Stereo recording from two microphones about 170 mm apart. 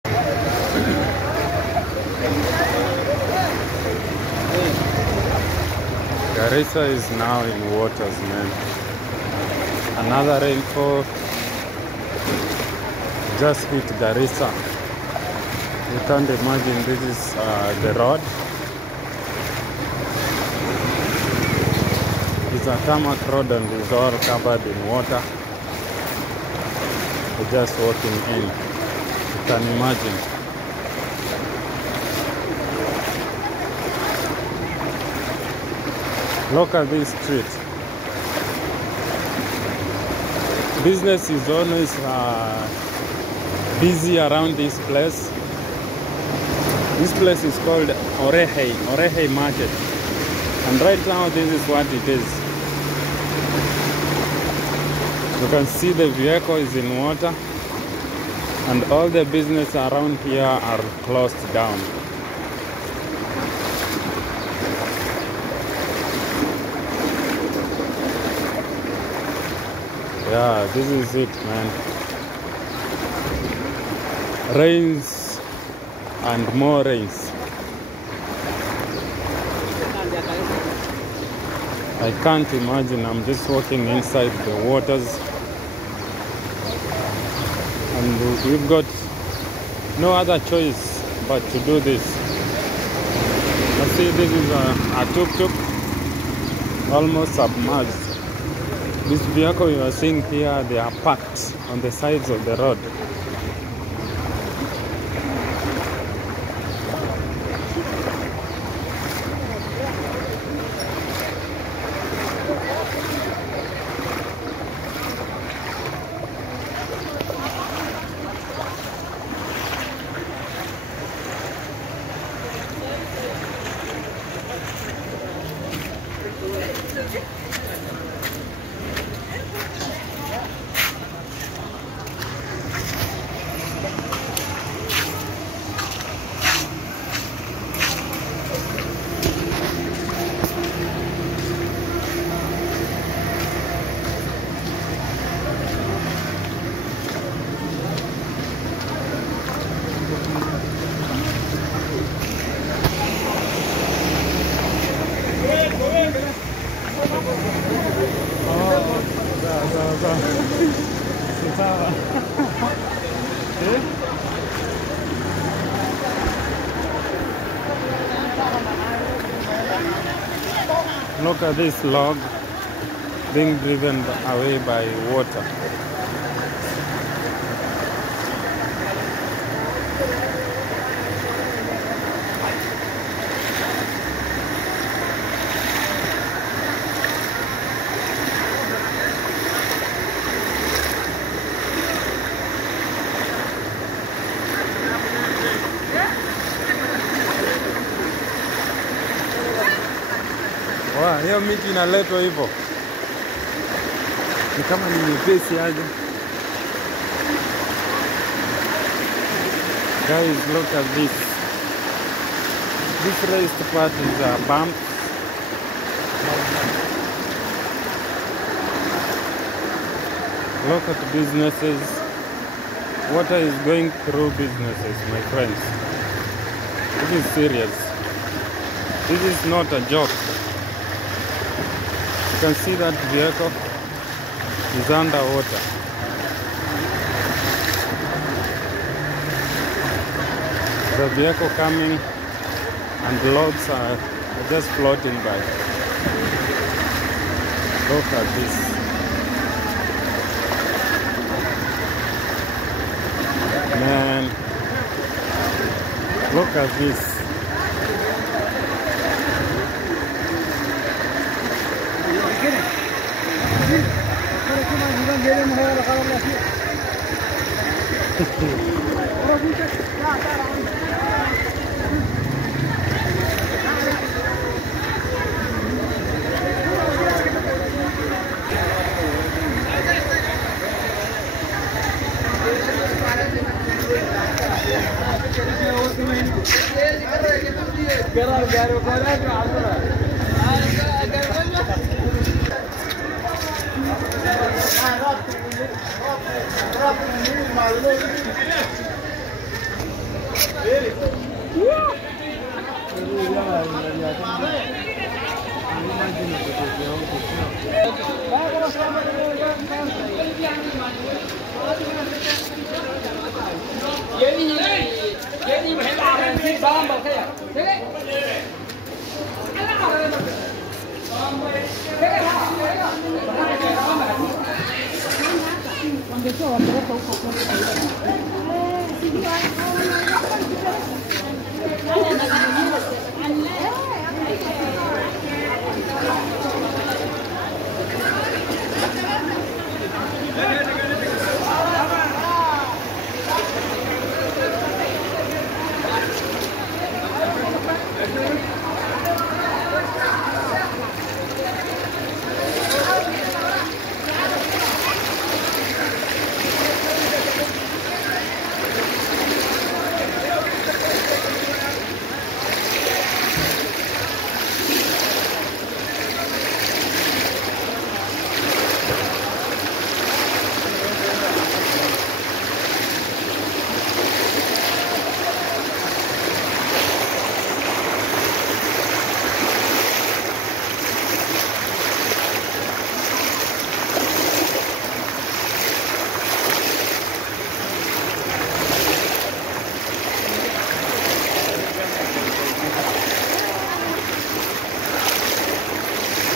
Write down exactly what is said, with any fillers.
Garissa is now in waters, man. Another rainfall just hit Garissa. You can't imagine this is uh, the road. It's a tarmac road and it's all covered in water. We're just walking in. You can imagine. Look at this street. Business is always uh, busy around this place. This place is called Orehei, Orehei Market. And right now this is what it is. You can see the vehicle is in water and all the business around here are closed down. Yeah, this is it, man. Rains and more rains. I can't imagine. I'm just walking inside the waters. And we've got no other choice but to do this. I see this is a, a tuk-tuk, almost submerged. This vehicle you are seeing here, they are parked on the sides of the road. Look at this log being driven away by water. Hiyo miti inaletwa hivyo. Ni kama ni nyepesi aje. Guys, look at this. This raised part is a bump. Look at businesses. Water is going through businesses, my friends. This is serious. This is not a joke. You can see that vehicle is underwater. The vehicle coming and loads are just floating by. Look at this. Man, look at this.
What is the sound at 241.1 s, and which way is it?
Speech, 20° left (ahead or behind).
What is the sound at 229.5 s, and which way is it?
Speech, 10° left (ahead or behind).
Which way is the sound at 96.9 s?
10° left (ahead or behind).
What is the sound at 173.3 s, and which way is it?
Speech, 15° left (ahead or behind).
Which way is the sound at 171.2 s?
15° left (ahead or behind).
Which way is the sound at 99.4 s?
10° left (ahead or behind).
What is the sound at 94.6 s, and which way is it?
Speech, 5° left (ahead or behind).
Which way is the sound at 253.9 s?
20° left (ahead or behind).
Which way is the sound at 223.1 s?
15° left (ahead or behind).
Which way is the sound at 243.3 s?
20° left (ahead or behind).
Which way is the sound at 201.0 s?
20° left (ahead or behind).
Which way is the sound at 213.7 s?
10° left (ahead or behind).